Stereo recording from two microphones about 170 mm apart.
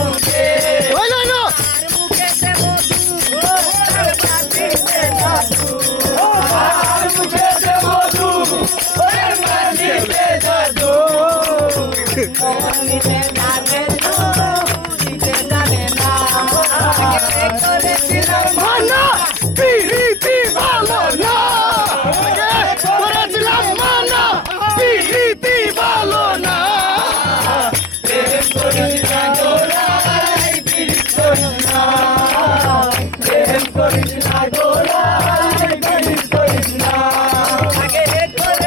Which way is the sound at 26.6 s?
5° right (ahead or behind).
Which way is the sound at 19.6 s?
10° right (ahead or behind).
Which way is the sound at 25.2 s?
15° right (ahead or behind).